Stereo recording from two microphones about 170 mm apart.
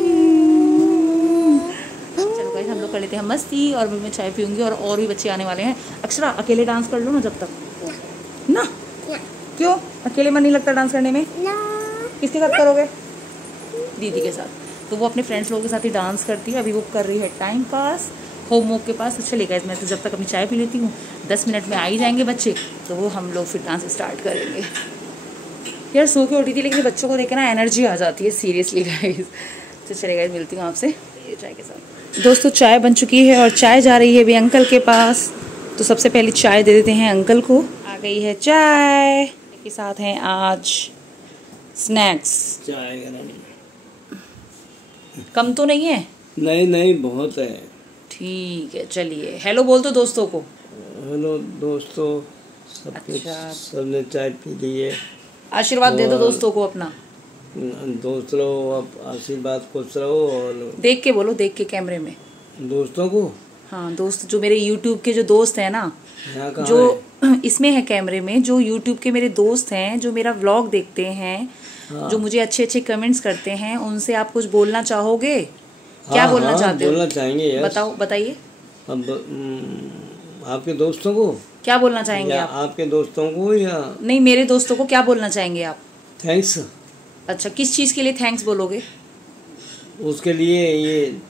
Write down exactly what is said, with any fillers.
चलो गाइस, हम लोग कर लेते हैं मस्ती और मैं चाय पीऊँगी और और भी बच्चे आने वाले हैं। अक्षरा अकेले डांस कर लो ना जब तक ना, ना। क्यों अकेले मन नहीं लगता डांस करने में ना। किसके साथ करोगे? दीदी के साथ। तो वो अपने फ्रेंड्स लोगों के साथ ही डांस करती है। अभी वो कर रही है टाइम पास होमवर्क के पास। अच्छा लेगा मैं तो जब तक अपनी चाय पी लेती हूँ। दस मिनट में आ ही जाएंगे बच्चे, तो वो हम लोग फिर डांस स्टार्ट करेंगे। यार सो के उठी थी, लेकिन बच्चों को देख के ना एनर्जी आ जाती है सीरियसली गाइस। तो चले गाइस, मिलती हूँ आपसे ये चाय के साथ। दोस्तों चाय बन चुकी है और चाय जा रही है अभी अंकल के पास। तो सबसे पहले चाय दे देते हैं अंकल को। आ गई है चाय के साथ हैं आज स्नैक्स। चाय कम तो नहीं है? नहीं नहीं बहुत है। ठीक है चलिए, हेलो बोल दो दोस्तों को। हेलो दोस्तों, सबने अच्छा। सबने चाय पी ली है। आशीर्वाद दे दो दोस्तों को अपना। दोस्तों आप आशीर्वाद खुश रहो और देख के बोलो, देख के कैमरे में दोस्तों को। हाँ दोस्त, जो मेरे यूट्यूब के जो दोस्त हैं ना, जो है? इसमें है कैमरे में, जो यूट्यूब के मेरे दोस्त हैं, जो मेरा व्लॉग देखते हैं, हाँ। जो मुझे अच्छे अच्छे कमेंट्स करते हैं, उनसे आप कुछ बोलना चाहोगे? हाँ, क्या बोलना हाँ, चाहते हो? बोलना चाहेंगे बताओ, बताइए। अब आपके दोस्तों को क्या बोलना चाहेंगे आप? आपके दोस्तों को या नहीं मेरे दोस्तों को क्या बोलना चाहेंगे आप? थैंक्स। अच्छा, किस चीज के लिए थैंक्स बोलोगे? उसके लिए ये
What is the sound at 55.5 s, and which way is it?
Speech, 15° left (ahead or behind).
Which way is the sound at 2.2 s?
20° left (ahead or behind).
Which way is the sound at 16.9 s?
20° right (ahead or behind).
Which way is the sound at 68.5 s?
5° left (ahead or behind).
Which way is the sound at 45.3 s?
5° right (ahead or behind).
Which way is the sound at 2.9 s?
5° right (ahead or behind).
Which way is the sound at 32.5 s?
5° right (ahead or behind).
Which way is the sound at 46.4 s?
35° left (ahead or behind).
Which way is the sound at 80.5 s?
Centre (ahead or behind).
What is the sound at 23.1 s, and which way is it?
Speech, centre (ahead or behind).